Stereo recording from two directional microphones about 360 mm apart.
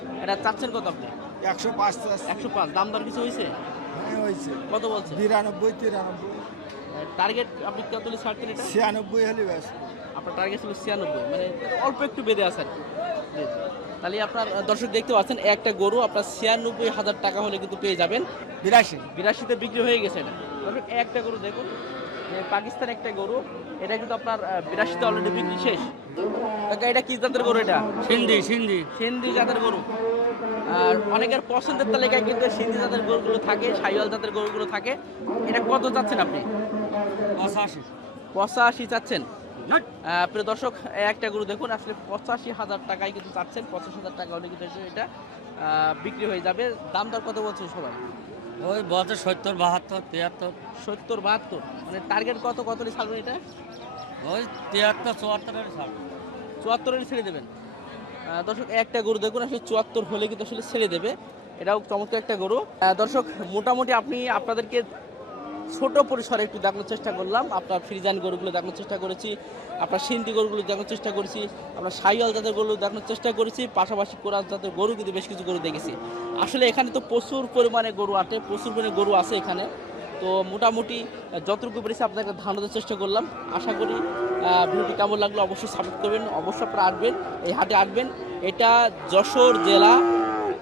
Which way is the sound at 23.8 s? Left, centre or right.
Centre.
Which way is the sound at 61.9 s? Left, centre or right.
Centre.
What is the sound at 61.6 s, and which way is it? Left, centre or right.
Speech, centre.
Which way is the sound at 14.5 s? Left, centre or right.
Right.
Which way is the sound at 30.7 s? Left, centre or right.
Centre.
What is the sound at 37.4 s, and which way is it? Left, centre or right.
Speech, right.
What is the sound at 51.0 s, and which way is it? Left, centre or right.
Speech, left.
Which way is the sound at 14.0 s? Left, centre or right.
Centre.